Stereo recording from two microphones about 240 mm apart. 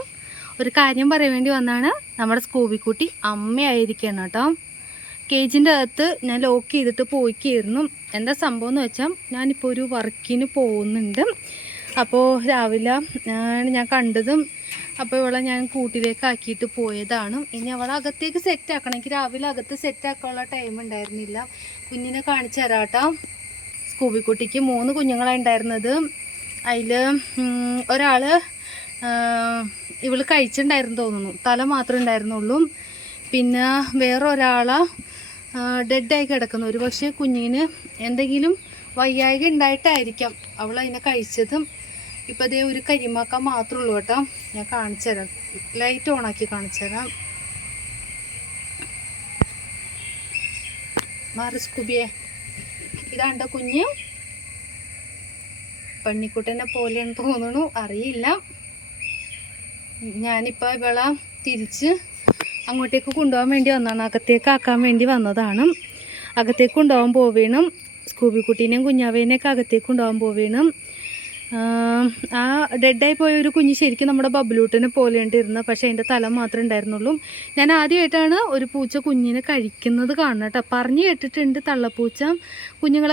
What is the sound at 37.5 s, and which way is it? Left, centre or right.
A woman's voice, centre.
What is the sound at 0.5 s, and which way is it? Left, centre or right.
Speech, centre.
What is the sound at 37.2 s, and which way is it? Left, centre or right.
Speech, centre.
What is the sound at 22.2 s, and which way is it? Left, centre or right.
A woman's voice, centre.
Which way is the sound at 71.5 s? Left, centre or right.
Centre.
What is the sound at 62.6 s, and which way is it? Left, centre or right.
Speech, centre.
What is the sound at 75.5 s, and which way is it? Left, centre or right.
Speech, centre.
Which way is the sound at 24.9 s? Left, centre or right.
Centre.